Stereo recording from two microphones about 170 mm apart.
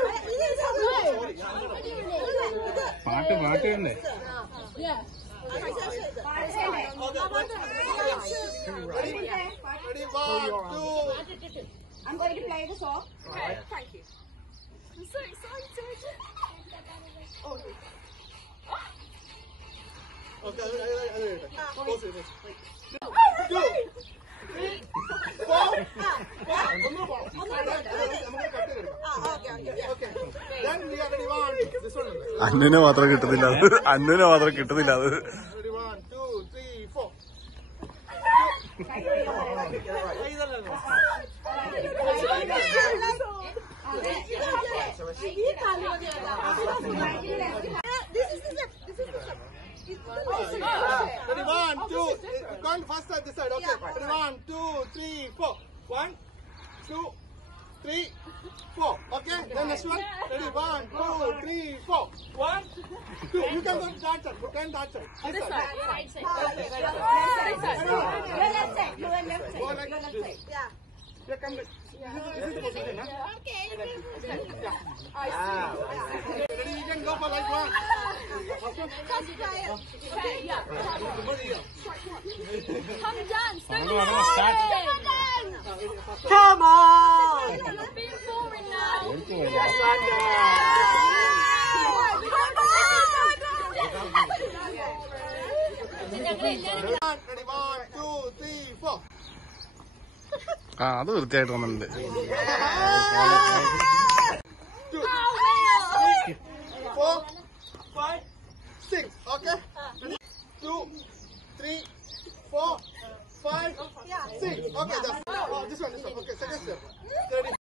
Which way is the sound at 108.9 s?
20° right (ahead or behind).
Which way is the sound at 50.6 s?
Centre (ahead or behind).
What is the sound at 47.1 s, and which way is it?
Chatter, 60° right (ahead or behind).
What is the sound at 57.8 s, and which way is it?
Speech, 40° right (ahead or behind).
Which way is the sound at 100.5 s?
10° right (ahead or behind).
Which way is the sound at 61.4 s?
40° right (ahead or behind).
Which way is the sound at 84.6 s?
Centre (ahead or behind).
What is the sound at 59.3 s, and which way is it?
Speech, 40° right (ahead or behind).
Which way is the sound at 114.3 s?
30° right (ahead or behind).